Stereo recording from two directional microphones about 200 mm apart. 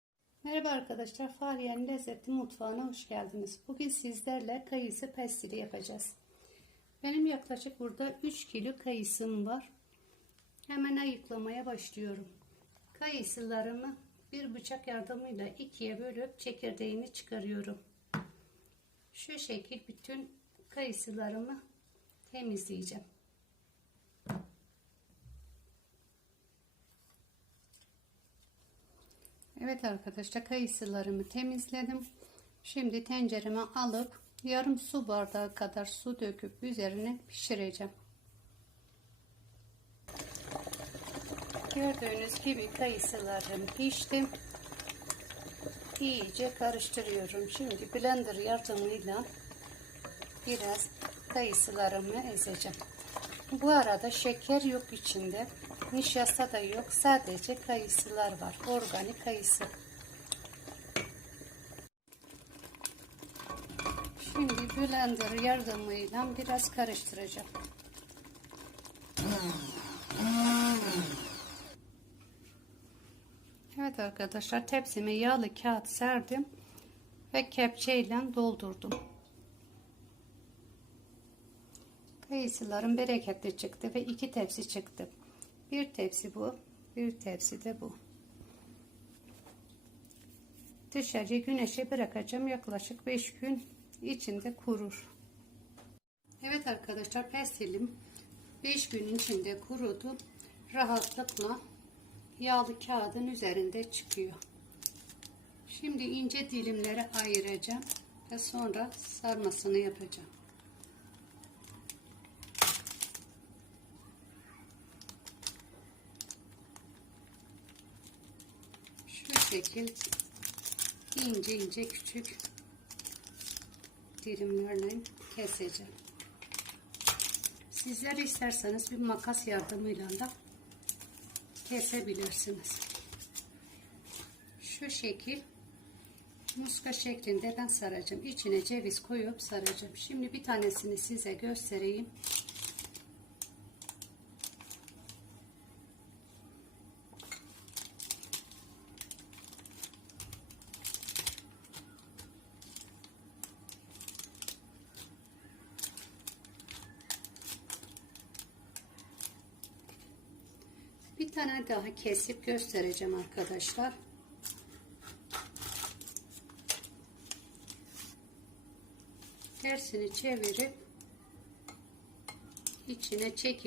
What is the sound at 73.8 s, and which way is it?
A woman's voice, centre (ahead or behind).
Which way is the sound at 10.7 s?
45° left (ahead or behind).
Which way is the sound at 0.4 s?
20° left (ahead or behind).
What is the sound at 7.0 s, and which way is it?
Speech, 25° left (ahead or behind).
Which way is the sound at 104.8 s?
5° right (ahead or behind).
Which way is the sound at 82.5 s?
Centre (ahead or behind).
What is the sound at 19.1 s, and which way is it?
A woman's voice, 50° left (ahead or behind).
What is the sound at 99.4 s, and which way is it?
A woman's voice, 45° left (ahead or behind).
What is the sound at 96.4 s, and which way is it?
A woman's voice, 40° left (ahead or behind).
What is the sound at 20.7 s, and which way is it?
A woman's voice, 50° left (ahead or behind).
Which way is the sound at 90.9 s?
10° left (ahead or behind).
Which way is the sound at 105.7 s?
45° left (ahead or behind).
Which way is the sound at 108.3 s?
45° left (ahead or behind).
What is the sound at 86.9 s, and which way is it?
Speech, 5° left (ahead or behind).